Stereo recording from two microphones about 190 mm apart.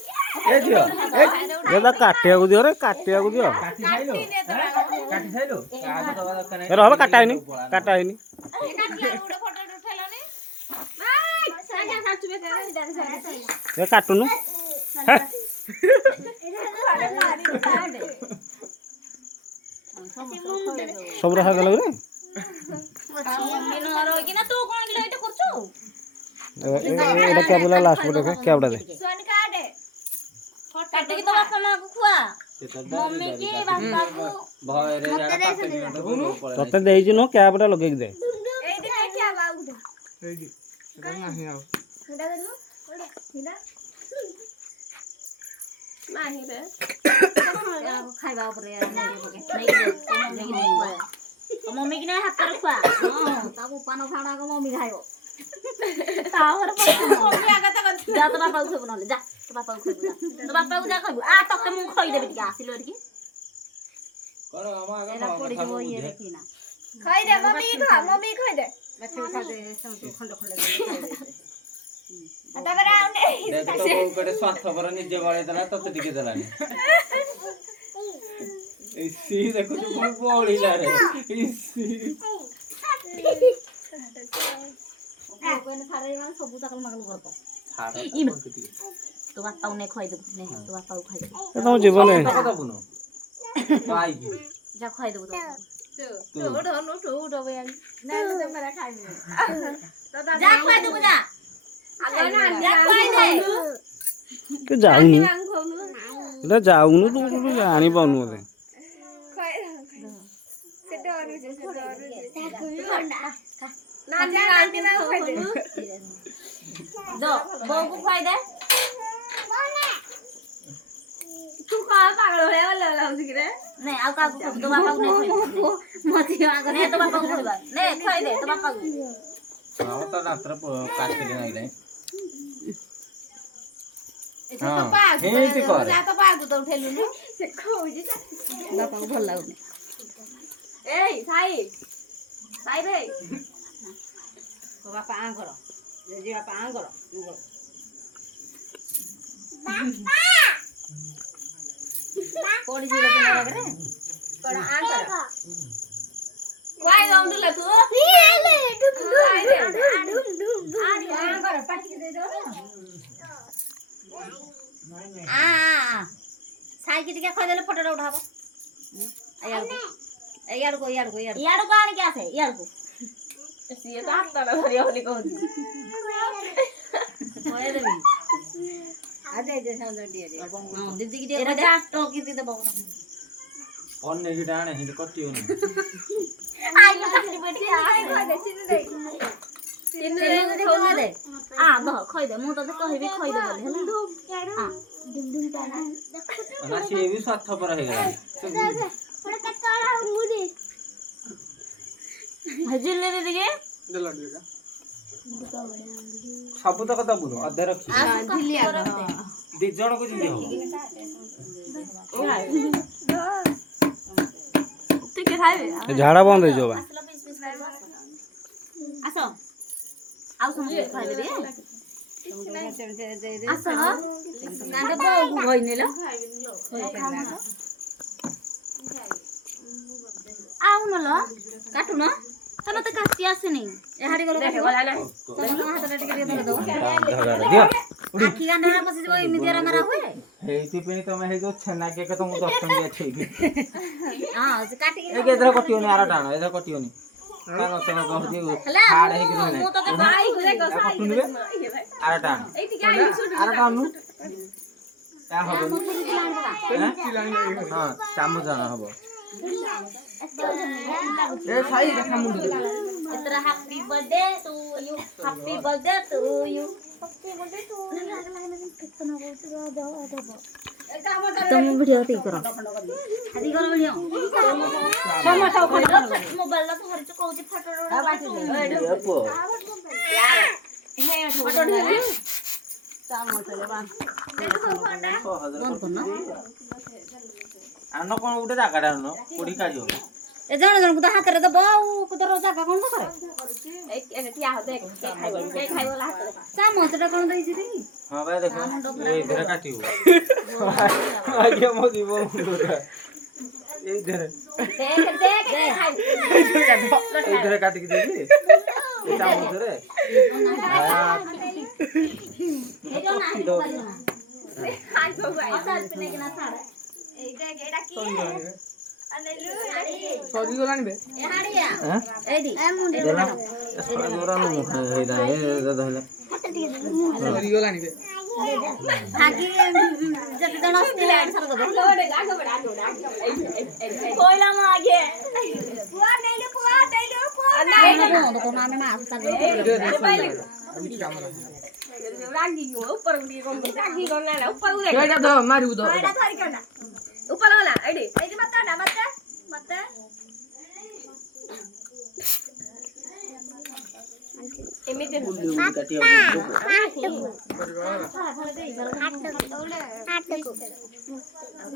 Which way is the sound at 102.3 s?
40° right (ahead or behind).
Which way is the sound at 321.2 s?
65° right (ahead or behind).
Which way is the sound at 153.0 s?
10° right (ahead or behind).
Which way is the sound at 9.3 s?
45° left (ahead or behind).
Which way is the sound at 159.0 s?
55° left (ahead or behind).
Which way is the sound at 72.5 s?
40° left (ahead or behind).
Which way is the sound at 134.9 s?
40° left (ahead or behind).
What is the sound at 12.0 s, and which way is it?
A woman's voice, 60° left (ahead or behind).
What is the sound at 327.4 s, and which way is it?
Speech, 60° left (ahead or behind).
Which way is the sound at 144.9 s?
40° right (ahead or behind).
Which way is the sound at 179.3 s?
70° right (ahead or behind).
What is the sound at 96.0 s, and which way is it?
Cricket, 65° left (ahead or behind).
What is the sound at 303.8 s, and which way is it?
Speech, 5° right (ahead or behind).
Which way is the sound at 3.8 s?
45° left (ahead or behind).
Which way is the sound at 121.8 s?
70° left (ahead or behind).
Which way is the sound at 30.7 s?
30° left (ahead or behind).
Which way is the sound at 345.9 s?
60° left (ahead or behind).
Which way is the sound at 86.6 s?
30° left (ahead or behind).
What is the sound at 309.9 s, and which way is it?
Speech, 65° right (ahead or behind).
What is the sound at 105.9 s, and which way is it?
Speech, 15° right (ahead or behind).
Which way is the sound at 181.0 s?
45° right (ahead or behind).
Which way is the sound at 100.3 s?
60° right (ahead or behind).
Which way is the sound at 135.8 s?
45° left (ahead or behind).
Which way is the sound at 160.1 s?
10° left (ahead or behind).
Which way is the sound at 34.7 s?
30° right (ahead or behind).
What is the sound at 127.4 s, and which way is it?
A woman's voice, 10° left (ahead or behind).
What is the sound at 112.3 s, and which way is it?
A child's voice, 40° right (ahead or behind).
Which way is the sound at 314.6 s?
75° left (ahead or behind).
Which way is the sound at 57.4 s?
35° left (ahead or behind).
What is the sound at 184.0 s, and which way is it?
Speech, 30° right (ahead or behind).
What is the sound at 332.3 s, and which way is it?
Speech, 45° left (ahead or behind).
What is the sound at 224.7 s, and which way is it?
A child's voice, 60° right (ahead or behind).